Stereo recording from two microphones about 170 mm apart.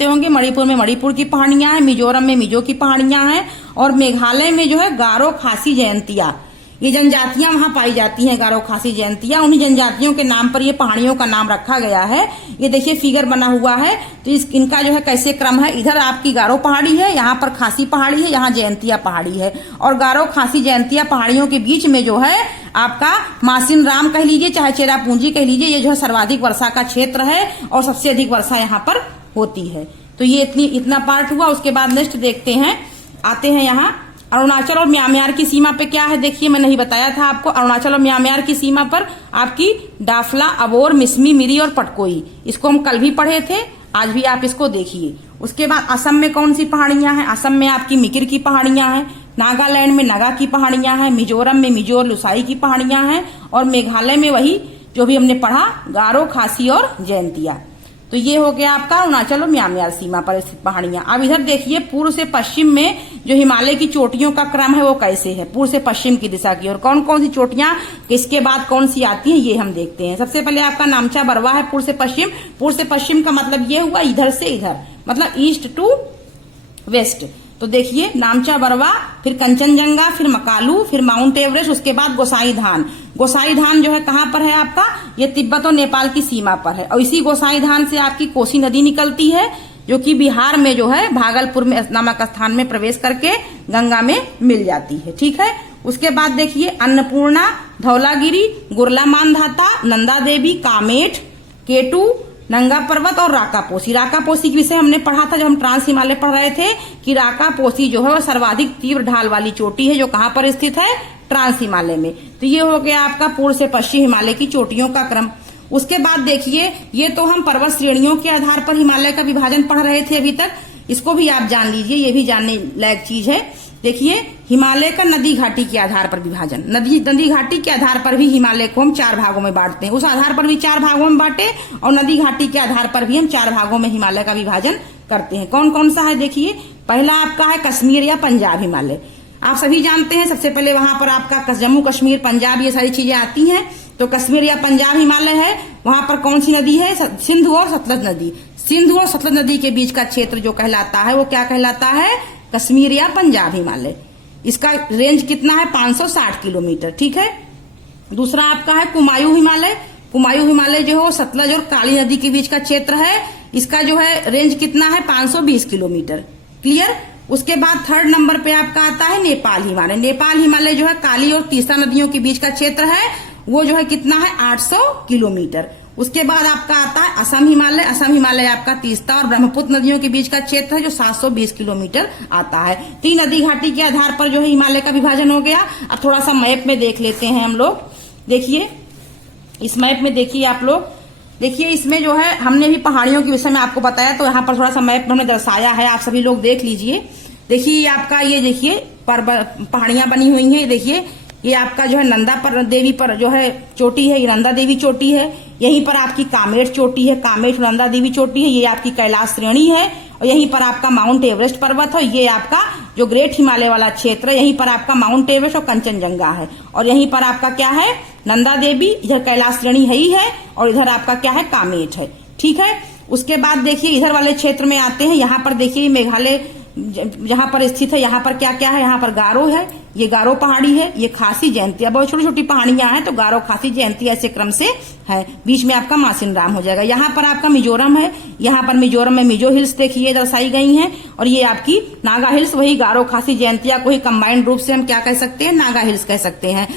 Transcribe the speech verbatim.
सकते होंगे। मणिपुर में मणिपुर की पहाड़ियां हैं, मिजोरम में मिजो की पहाड़ियां हैं और मेघालय में जो है गारो खासी जयंतिया, ये जनजातियां वहां पाई जाती हैं, गारो खासी जयंतिया। उन्हीं जनजातियों के नाम पर ये पहाड़ियों का नाम रखा गया है। ये देखिए फिगर बना हुआ है, तो इस इनका जो है कैसे क्रम है, इधर आपकी गारो पहाड़ी है, यहाँ पर खासी पहाड़ी है, यहाँ जयंतिया पहाड़ी है और गारो खासी जयंतिया पहाड़ियों के बीच में जो है आपका मासिन राम कह लीजिए चाहे चेरापूंजी कह लीजिए, ये जो है सर्वाधिक वर्षा का क्षेत्र है और सबसे अधिक वर्षा यहाँ पर होती है। तो ये इतनी इतना पार्ट हुआ। उसके बाद नेक्स्ट देखते हैं, आते हैं यहाँ अरुणाचल और म्यांमार की सीमा पे क्या है। देखिए मैं नहीं बताया था आपको, अरुणाचल और म्यांमार की सीमा पर आपकी डाफला, अबोर, मिसमी, मिरी और पटकोई, इसको हम कल भी पढ़े थे, आज भी आप इसको देखिए। उसके बाद असम में कौन सी पहाड़ियां हैं, असम में आपकी मिकिर की पहाड़ियां हैं, नागालैंड में नगा की पहाड़ियां हैं, मिजोरम में मिजोर लुसाई की पहाड़ियां हैं और मेघालय में वही जो भी हमने पढ़ा गारो खासी और जयंतिया। तो ये हो गया आपका अरुणाचल और म्यांमार सीमा पर स्थित पहाड़ियां। अब इधर देखिए पूर्व से पश्चिम में जो हिमालय की चोटियों का क्रम है वो कैसे है, पूर्व से पश्चिम की दिशा की, और कौन कौन सी चोटियां किसके बाद कौन सी आती हैं ये हम देखते हैं। सबसे पहले आपका नामचा बरवा है पूर्व से पश्चिम। पूर्व से पश्चिम का मतलब ये हुआ इधर से इधर, मतलब ईस्ट टू वेस्ट। तो देखिए नामचा बरवा, फिर कंचनजंगा, फिर मकालू, फिर माउंट एवरेस्ट, उसके बाद गोसाई धान। गोसाई धान जो है कहाँ पर है आपका, ये तिब्बत और नेपाल की सीमा पर है और इसी गोसाई धान से आपकी कोसी नदी निकलती है जो कि बिहार में जो है भागलपुर में नामक स्थान में प्रवेश करके गंगा में मिल जाती है। ठीक है। उसके बाद देखिए अन्नपूर्णा, धौलागिरी, गुरला मानधाता, नंदा देवी, कामेठ, केटू, नंगा पर्वत और राकापोसी। राकापोसी के विषय हमने पढ़ा था जब हम ट्रांस हिमालय पढ़ रहे थे कि राकापोसी जो है वो सर्वाधिक तीव्र ढाल वाली चोटी है जो कहाँ पर स्थित है, ट्रांस हिमालय में। तो ये हो गया आपका पूर्व से पश्चिम हिमालय की चोटियों का क्रम। उसके बाद देखिए ये तो हम पर्वत श्रेणियों के आधार पर हिमालय का विभाजन पढ़ रहे थे अभी तक, इसको भी आप जान लीजिए, ये भी जानने लायक चीज है। देखिए हिमालय का नदी घाटी के आधार पर विभाजन, नदी नदी घाटी के आधार पर भी हिमालय को हम चार भागों में बांटते हैं, उस आधार पर भी चार भागों में बांटे और नदी घाटी के आधार पर भी हम चार भागों में हिमालय का विभाजन करते हैं। कौन कौन सा है देखिए, पहला आपका है कश्मीर या पंजाब हिमालय, आप सभी जानते हैं। सबसे पहले वहां पर आपका जम्मू कश्मीर, पंजाब ये सारी चीजें आती हैं। तो कश्मीर या पंजाब हिमालय है, वहां पर कौन सी नदी है, सिंधु और सतलज नदी। सिंधु और सतलज नदी के बीच का क्षेत्र जो कहलाता है वो क्या कहलाता है, कश्मीर या पंजाब हिमालय। इसका रेंज कितना है, पांच सौ साठ किलोमीटर। ठीक है। दूसरा आपका है कुमायूं हिमालय। कुमायूं हिमालय जो है सतलज और काली नदी के बीच का क्षेत्र है, इसका जो है रेंज कितना है, पांच सौ बीस किलोमीटर। क्लियर। उसके बाद थर्ड नंबर पे आपका आता है नेपाल हिमालय। नेपाल हिमालय जो है काली और तीस्ता नदियों के बीच का क्षेत्र है, वो जो है कितना है, आठ सौ किलोमीटर। उसके बाद आपका आता है असम हिमालय। असम हिमालय आपका तीस्ता और ब्रह्मपुत्र नदियों के बीच का क्षेत्र है जो सात सौ बीस किलोमीटर आता है। तीन नदी घाटी के आधार पर जो है हिमालय का विभाजन हो गया। अब थोड़ा सा मैप में देख लेते हैं हम लोग। देखिए इस मैप में देखिए आप लोग, देखिए इसमें जो है हमने भी पहाड़ियों के विषय में आपको बताया, तो यहाँ पर थोड़ा सा मैप में हमने दर्शाया है, आप सभी लोग देख लीजिए। देखिए आपका ये देखिए पहाड़ियां बनी हुई हैं। देखिए ये आपका जो है नंदा पर देवी पर जो है चोटी है, ये नंदा देवी चोटी है। यहीं पर आपकी कामेठ चोटी है, कामेठ नंदा देवी चोटी है, ये आपकी कैलाश श्रेणी है। और यहीं पर आपका माउंट एवरेस्ट पर्वत है, ये आपका जो ग्रेट हिमालय वाला क्षेत्र है, यहीं पर आपका माउंट एवरेस्ट और कंचनजंगा है। और यहीं पर आपका क्या है, नंदा देवी, इधर कैलाश श्रेणी है ही है और इधर आपका क्या है, कामेठ है। ठीक है। उसके बाद देखिए इधर वाले क्षेत्र में आते हैं, यहाँ पर देखिए मेघालय जहां पर स्थित है, यहाँ पर क्या क्या है, यहाँ पर गारो है, ये गारो पहाड़ी है, ये खासी जयंतिया, बहुत छोटी छोटी पहाड़ियां हैं तो गारो खासी जयंतिया ऐसे क्रम से है। बीच में आपका मासिन राम हो जाएगा। यहाँ पर आपका मिजोरम है, यहाँ पर मिजोरम में मिजो हिल्स देखिए दर्शाई गई हैं और ये आपकी नागा हिल्स, वही गारो खासी जयंतिया को ही कंबाइंड रूप से हम क्या कह सकते हैं, नागा हिल्स कह सकते हैं।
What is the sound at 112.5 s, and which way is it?
A woman's voice, 25° left (ahead or behind).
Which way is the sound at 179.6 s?
60° left (ahead or behind).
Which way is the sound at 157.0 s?
50° left (ahead or behind).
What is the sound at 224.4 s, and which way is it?
A woman's voice, 40° left (ahead or behind).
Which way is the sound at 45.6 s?
25° left (ahead or behind).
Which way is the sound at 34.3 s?
30° left (ahead or behind).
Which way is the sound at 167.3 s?
50° left (ahead or behind).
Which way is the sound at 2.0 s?
30° left (ahead or behind).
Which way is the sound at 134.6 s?
40° left (ahead or behind).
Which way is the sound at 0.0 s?
35° left (ahead or behind).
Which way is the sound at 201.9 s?
55° left (ahead or behind).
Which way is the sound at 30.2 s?
30° left (ahead or behind).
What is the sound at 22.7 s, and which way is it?
A woman's voice, 25° left (ahead or behind).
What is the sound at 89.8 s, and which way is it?
A woman's voice, 25° left (ahead or behind).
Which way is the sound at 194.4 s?
35° left (ahead or behind).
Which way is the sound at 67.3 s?
20° left (ahead or behind).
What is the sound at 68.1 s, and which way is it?
A woman's voice, 35° left (ahead or behind).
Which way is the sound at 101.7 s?
25° left (ahead or behind).